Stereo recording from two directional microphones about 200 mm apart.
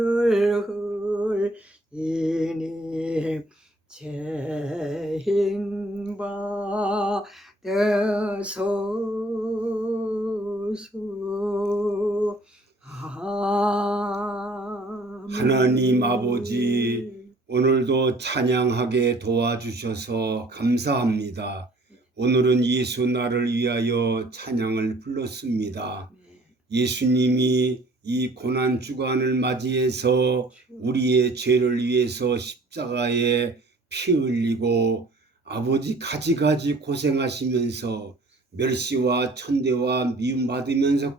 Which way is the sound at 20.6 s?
55° right (ahead or behind).